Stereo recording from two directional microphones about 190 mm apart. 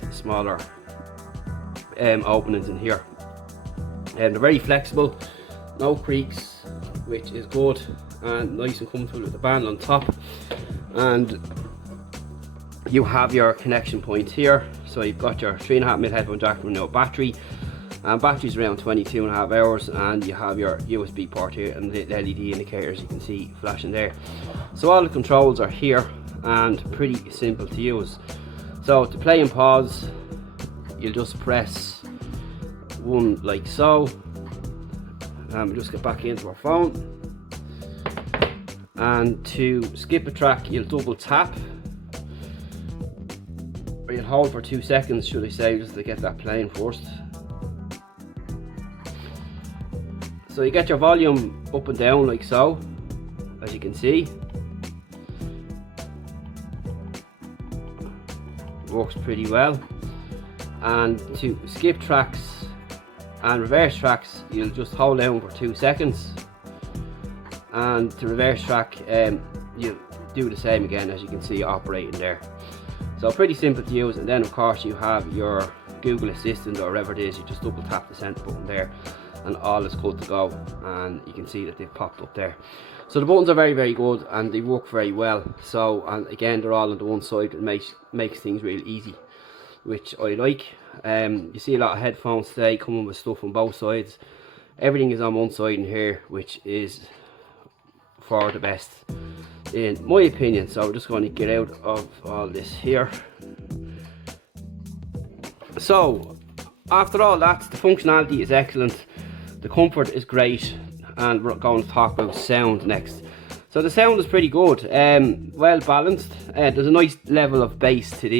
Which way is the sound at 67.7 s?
30° right (ahead or behind).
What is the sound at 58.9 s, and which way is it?
Speech, 35° right (ahead or behind).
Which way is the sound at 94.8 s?
25° right (ahead or behind).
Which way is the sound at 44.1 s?
30° right (ahead or behind).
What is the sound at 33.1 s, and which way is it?
Speech, 35° right (ahead or behind).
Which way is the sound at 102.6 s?
35° right (ahead or behind).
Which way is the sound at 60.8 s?
30° right (ahead or behind).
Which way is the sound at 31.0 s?
30° right (ahead or behind).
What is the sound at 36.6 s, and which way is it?
Speech, 15° right (ahead or behind).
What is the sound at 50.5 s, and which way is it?
Speech, 30° right (ahead or behind).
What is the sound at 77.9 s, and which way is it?
Speech, 30° right (ahead or behind).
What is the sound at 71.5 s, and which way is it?
Speech, 30° right (ahead or behind).